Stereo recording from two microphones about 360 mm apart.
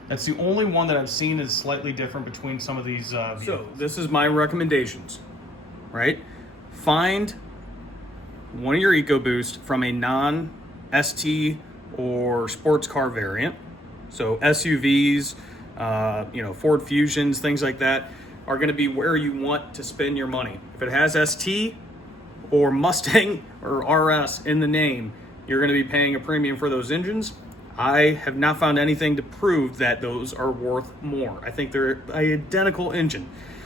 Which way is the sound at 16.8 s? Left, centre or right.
Centre.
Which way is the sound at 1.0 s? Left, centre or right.
Centre.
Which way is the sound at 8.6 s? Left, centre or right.
Centre.